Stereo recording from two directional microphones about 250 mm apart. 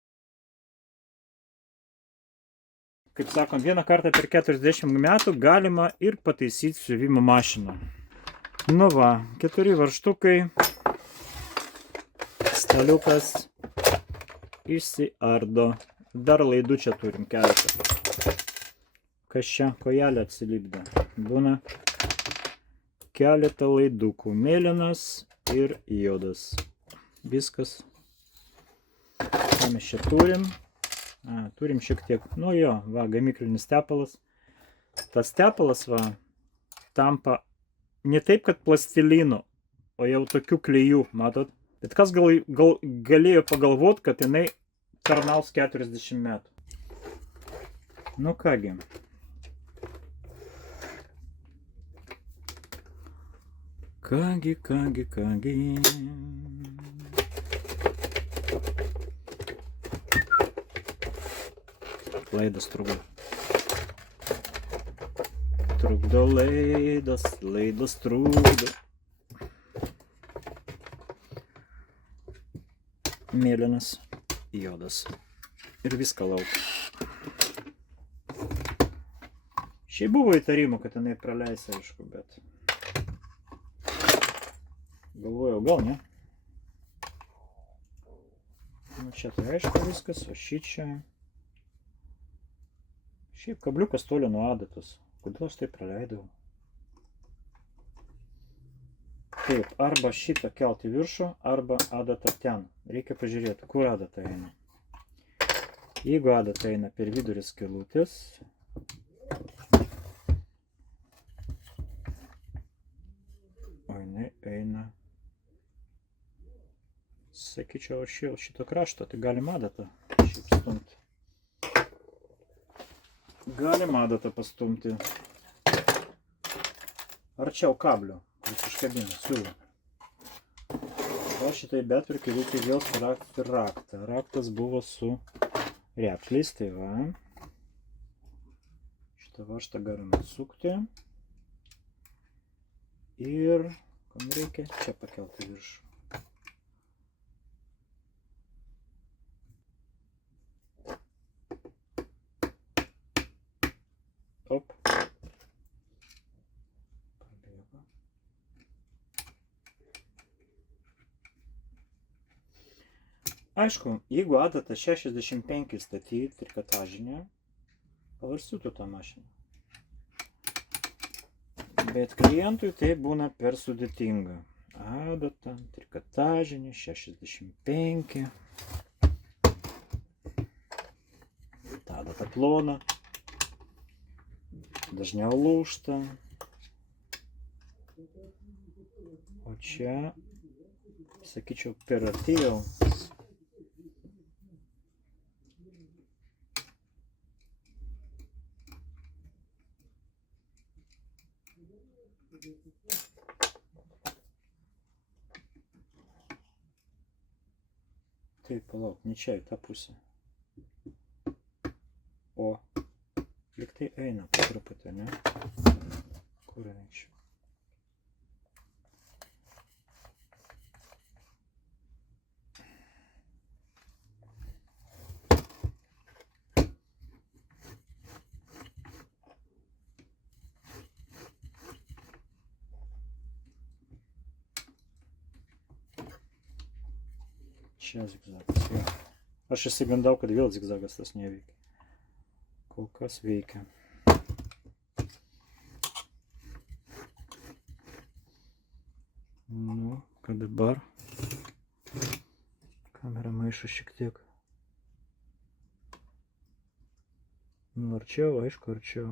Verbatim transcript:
Kaip sakom, vieną kartą per keturiasdešimt metų galima ir pataisyti siuvimo mašiną. Nu va, keturi varžtukai, staliukas išsiardo. Dar laidų čia turim keletą. Kas čia? Kojelė atsilipdė. Būna keletą laidukų. Mėlynas ir juodas. Viskas. Ką mes čia turim? A, turim šiek tiek, nu jo, va, gamyklinis tepalas. Tas tepalas, va, tampa ne taip, kad plastilinu, o jau tokių klijų, matot? Bet kas gal, gal, galėjo pagalvoti, kad jinai tarnaus keturiasdešimt metų. Nu kągi. Kągi, kągi, kągi. Laidas trukdo. Trukdo laidas, laidas trukdo. Mėlynas, juodas. Ir viską lauk. Šiaip buvo įtarimų, kad jinai praleis, aišku, bet galvojau, gal ne. Nu čia tai aišku viskas, o šičia. Šiaip kabliukas toli nuo adatos. Kodėl aš tai praleidau? Taip, arba šitą kelt į viršų, arba adata ten. Reikia pažiūrėti, kur adata eina. Jeigu adata eina per vidurį skylutės, o jinai eina, sakyčiau, šito krašto, tai galim adatą šiaip stumti. Galim adatą pastumti. Arčiau kablio, kuris iškabina, siūlo. O šitai betvarkiai reikia vėl surakti raktą. Raktas buvo su repšliais, tai va. Šitą varžtą galim atsukti. Ir, kam reikia, čia pakelti viršų. Op. Aišku, jeigu adata šešiasdešimt penki statyti trikotažinę, pavarsiutų tą mašiną. Bet klientui tai būna per sudėtinga. Adata, trikotažinė, šešiasdešimt penki. Ta adata plona. Dažniau lūžta. O čia, sakyčiau, per arti jau. Taip, palauk, ne čia į tą pusę. O. Lyg tai eina po truputį, ne? Kur eina? Čia zigzagas, jo. Aš įsigandau, kad vėl zigzagas tas neveikia. Kol kas veikia. Nu, kad dabar kamera maišo šiek tiek. Nu, arčiau, aišku, arčiau.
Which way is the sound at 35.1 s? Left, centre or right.
Left.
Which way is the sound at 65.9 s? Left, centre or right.
Left.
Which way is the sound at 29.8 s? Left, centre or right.
Left.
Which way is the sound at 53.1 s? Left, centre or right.
Left.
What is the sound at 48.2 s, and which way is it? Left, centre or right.
Speech, left.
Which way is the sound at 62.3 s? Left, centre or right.
Left.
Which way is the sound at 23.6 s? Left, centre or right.
Left.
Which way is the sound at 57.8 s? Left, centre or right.
Centre.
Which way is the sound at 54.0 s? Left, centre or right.
Left.